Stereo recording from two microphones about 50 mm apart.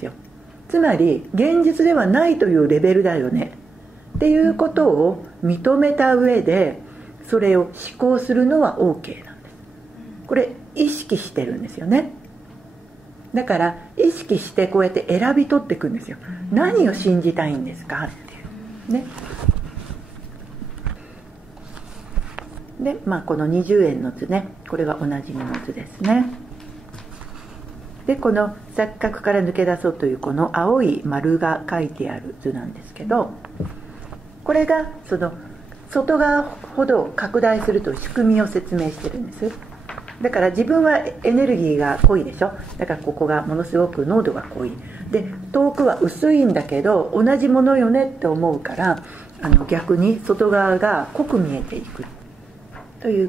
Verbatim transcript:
よ。つまり現実ではないというレベルだよねっていうことを認めた上でそれを思考するのは オーケー なんです。これ意識してるんですよね。だから意識してこうやって選び取っていくんですよ。何を信じたいんですかっていうね。で、まあ、このにじゅうえんの図ね、これがおなじみの図ですね。でこの錯覚から抜け出そうというこの青い丸が書いてある図なんですけど、これがその外側ほど拡大するという仕組みを説明してるんです。だから自分はエネルギーが濃いでしょ。だからここがものすごく濃度が濃いで、遠くは薄いんだけど同じものよねって思うから、あの逆に外側が濃く見えていくという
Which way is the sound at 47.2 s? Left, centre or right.
Right.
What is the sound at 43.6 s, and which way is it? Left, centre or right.
Speech, right.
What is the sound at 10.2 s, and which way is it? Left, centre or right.
Speech, right.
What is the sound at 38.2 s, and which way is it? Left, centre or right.
Speech, centre.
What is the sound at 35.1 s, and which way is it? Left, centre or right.
Speech, right.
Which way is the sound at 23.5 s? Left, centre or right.
Right.